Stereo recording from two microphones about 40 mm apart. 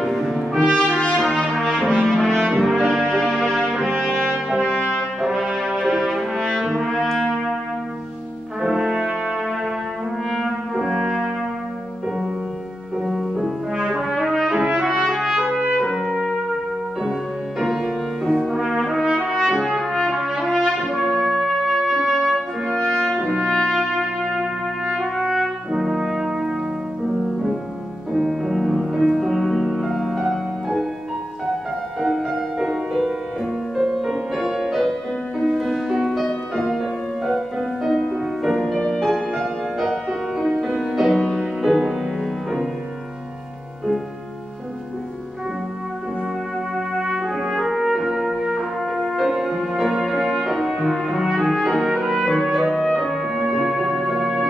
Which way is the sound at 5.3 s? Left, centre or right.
Centre.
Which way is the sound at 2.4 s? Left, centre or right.
Centre.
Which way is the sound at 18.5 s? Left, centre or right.
Centre.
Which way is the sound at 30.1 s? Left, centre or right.
Centre.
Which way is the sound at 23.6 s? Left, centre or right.
Centre.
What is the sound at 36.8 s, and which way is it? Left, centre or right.
Music, centre.